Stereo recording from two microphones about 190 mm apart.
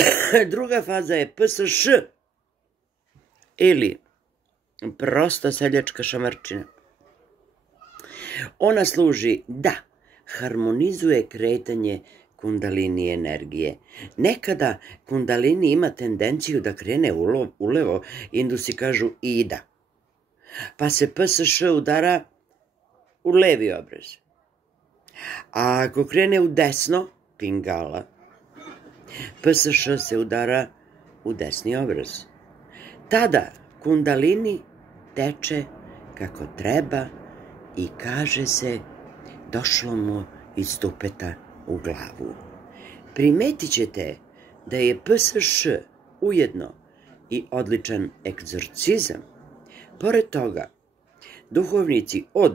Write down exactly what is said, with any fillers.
Druga faza je P S Š ili prosta seljačka šamarčina. Ona služi da harmonizuje kretanje kundalini energije. Nekada kundalini ima tendenciju da krene ulevo, Indusi kažu ida. Pa se P S Š udara u levi obraz. A ako krene u desno, Pingala, P S Š se udara u desni obraz. Tada kundalini teče kako treba i kaže se došlo mu iz tupeta u glavu. Primetit ćete da je P S Š ujedno i odličan egzorcizam. Pored toga, duhovnici od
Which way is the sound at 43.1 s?
10° left (ahead or behind).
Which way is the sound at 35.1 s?
10° left (ahead or behind).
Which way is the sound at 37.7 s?
10° left (ahead or behind).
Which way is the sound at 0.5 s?
10° left (ahead or behind).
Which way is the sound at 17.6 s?
10° left (ahead or behind).